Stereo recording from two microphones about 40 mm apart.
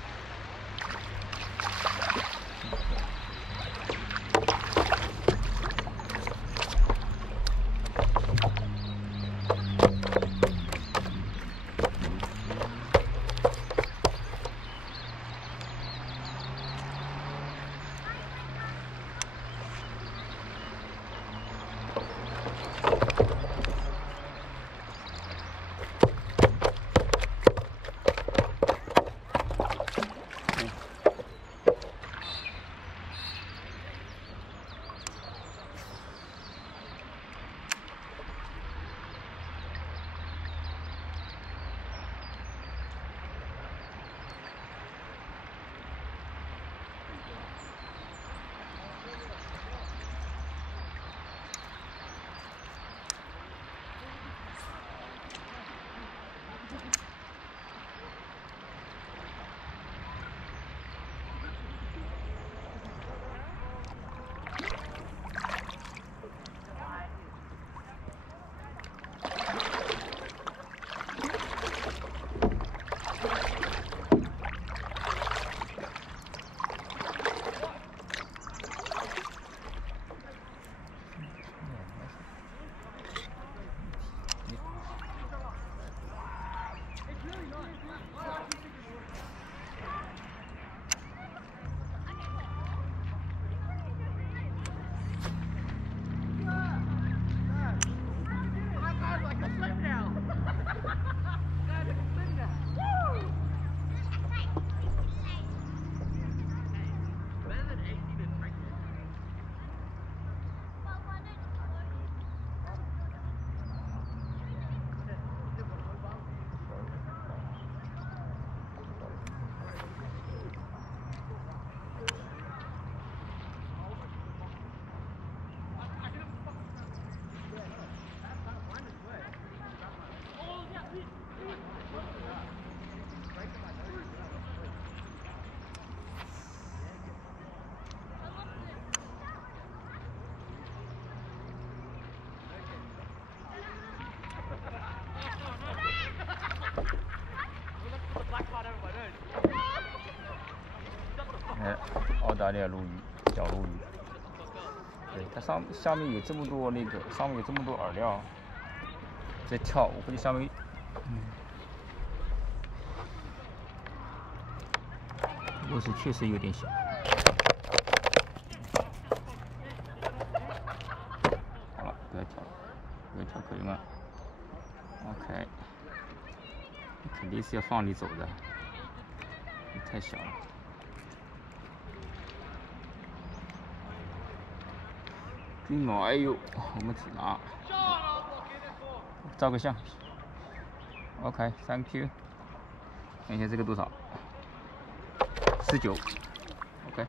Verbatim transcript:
澳大利亚鲈鱼，小鲈鱼。对，它上下面有这么多那个，上面有这么多饵料，在跳，我估计下面，嗯，不过是确实有点小。 好了，不要跳了，不要跳可以吗 ？OK， 肯定是要放你走的，你太小了。 冰饵，哎呦，我们只拿，照个相。OK，Thank you。看一下这个多少？十九。OK。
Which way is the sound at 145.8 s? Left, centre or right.
Centre.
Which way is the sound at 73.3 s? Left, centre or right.
Right.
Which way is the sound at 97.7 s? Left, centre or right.
Centre.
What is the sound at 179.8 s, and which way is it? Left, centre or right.
Speech, centre.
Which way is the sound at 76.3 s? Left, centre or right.
Right.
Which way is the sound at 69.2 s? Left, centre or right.
Right.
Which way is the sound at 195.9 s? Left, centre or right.
Right.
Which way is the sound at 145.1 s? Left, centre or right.
Right.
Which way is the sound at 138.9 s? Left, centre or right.
Right.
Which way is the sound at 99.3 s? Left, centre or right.
Centre.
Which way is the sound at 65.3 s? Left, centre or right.
Centre.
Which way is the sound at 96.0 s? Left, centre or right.
Right.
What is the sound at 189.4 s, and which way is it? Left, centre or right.
Speech, centre.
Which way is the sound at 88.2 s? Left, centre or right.
Centre.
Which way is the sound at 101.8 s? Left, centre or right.
Centre.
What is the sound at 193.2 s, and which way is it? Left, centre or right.
Speech, right.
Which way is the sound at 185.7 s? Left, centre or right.
Right.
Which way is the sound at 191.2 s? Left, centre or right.
Right.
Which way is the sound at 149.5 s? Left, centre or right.
Centre.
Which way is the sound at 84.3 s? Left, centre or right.
Centre.